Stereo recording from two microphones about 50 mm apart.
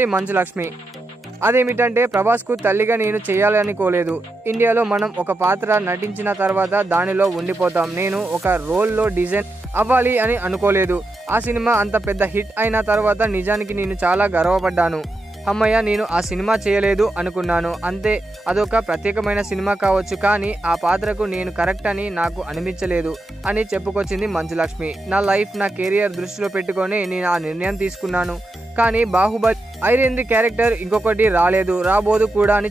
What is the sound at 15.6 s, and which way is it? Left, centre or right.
Speech, centre.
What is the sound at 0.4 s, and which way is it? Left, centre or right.
Speech, right.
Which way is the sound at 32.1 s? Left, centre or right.
Right.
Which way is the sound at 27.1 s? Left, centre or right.
Centre.